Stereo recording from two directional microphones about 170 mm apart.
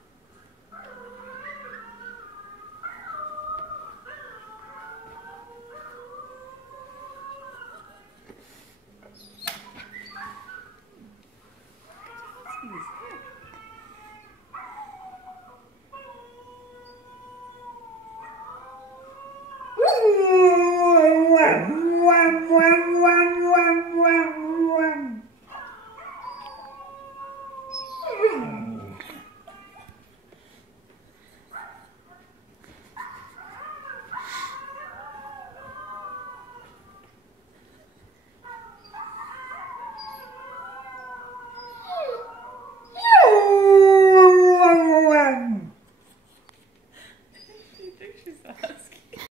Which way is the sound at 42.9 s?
20° left (ahead or behind).